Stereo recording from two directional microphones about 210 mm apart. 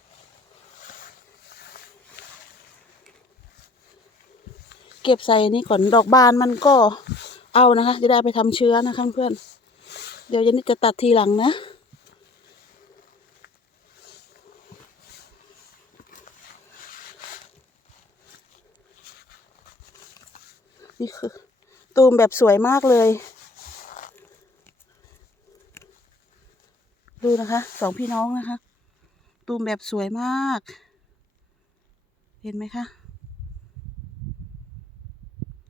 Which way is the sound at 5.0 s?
25° left (ahead or behind).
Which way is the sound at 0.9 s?
40° left (ahead or behind).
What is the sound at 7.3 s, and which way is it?
Speech, 25° left (ahead or behind).